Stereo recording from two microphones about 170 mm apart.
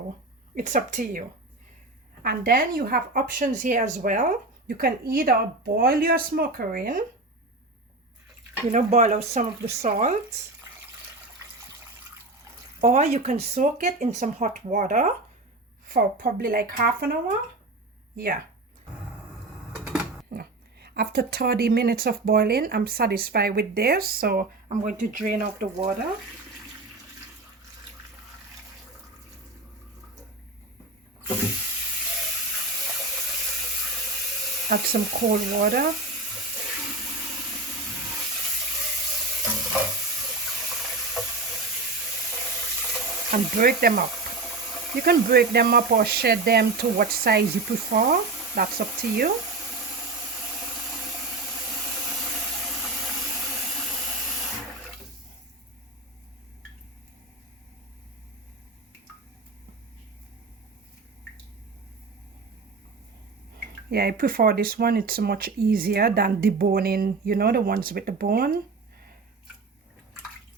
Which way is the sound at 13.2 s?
40° right (ahead or behind).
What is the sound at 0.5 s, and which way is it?
Speech, 50° right (ahead or behind).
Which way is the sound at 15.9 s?
55° right (ahead or behind).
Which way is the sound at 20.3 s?
70° right (ahead or behind).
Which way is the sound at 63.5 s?
65° right (ahead or behind).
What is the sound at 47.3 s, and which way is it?
Speech, 65° right (ahead or behind).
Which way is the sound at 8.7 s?
40° right (ahead or behind).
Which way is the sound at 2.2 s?
60° right (ahead or behind).